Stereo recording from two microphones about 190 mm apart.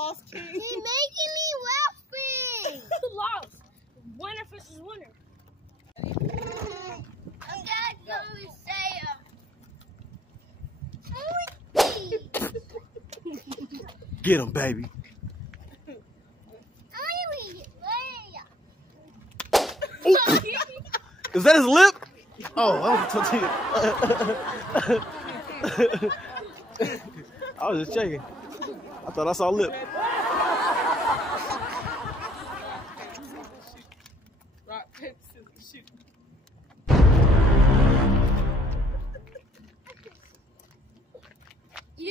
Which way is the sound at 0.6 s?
20° right (ahead or behind).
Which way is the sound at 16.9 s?
50° right (ahead or behind).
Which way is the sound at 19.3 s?
Centre (ahead or behind).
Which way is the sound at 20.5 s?
55° left (ahead or behind).